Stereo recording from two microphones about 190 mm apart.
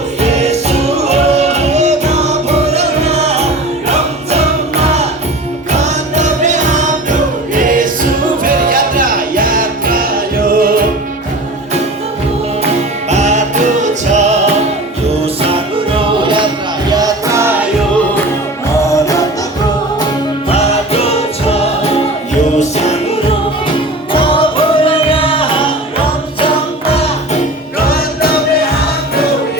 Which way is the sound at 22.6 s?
35° left (ahead or behind).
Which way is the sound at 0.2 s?
35° right (ahead or behind).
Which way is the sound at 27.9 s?
50° left (ahead or behind).